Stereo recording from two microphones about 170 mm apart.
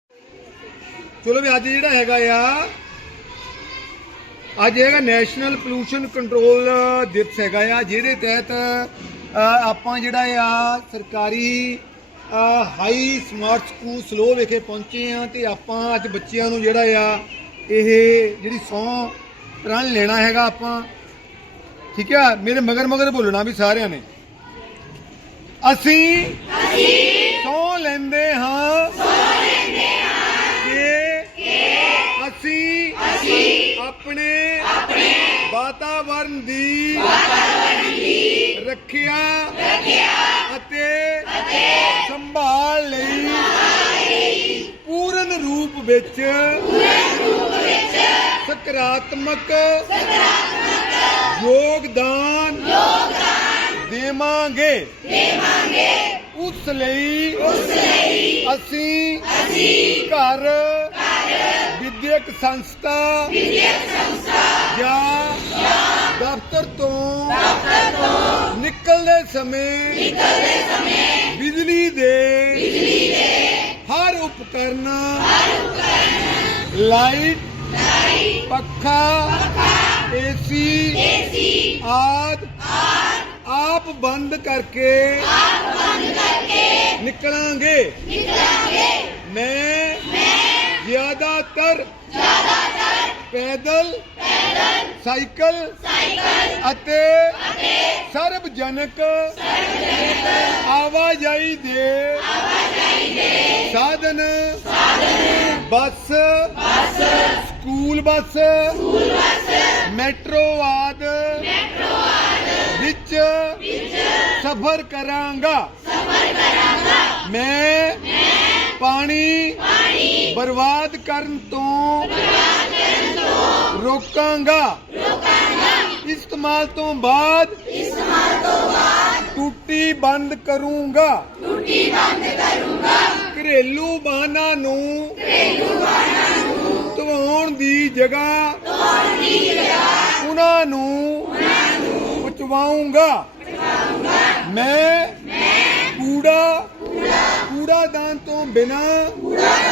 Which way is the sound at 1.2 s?
30° right (ahead or behind).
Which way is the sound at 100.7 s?
65° right (ahead or behind).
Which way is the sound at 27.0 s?
Centre (ahead or behind).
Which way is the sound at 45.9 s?
50° left (ahead or behind).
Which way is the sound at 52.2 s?
55° left (ahead or behind).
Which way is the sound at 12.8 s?
60° left (ahead or behind).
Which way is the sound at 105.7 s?
50° right (ahead or behind).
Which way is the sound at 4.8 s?
65° right (ahead or behind).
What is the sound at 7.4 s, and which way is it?
Speech, 70° right (ahead or behind).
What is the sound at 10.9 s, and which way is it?
Male singing, 40° left (ahead or behind).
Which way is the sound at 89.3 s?
50° left (ahead or behind).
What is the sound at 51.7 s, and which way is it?
Speech, 60° left (ahead or behind).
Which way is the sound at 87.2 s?
55° left (ahead or behind).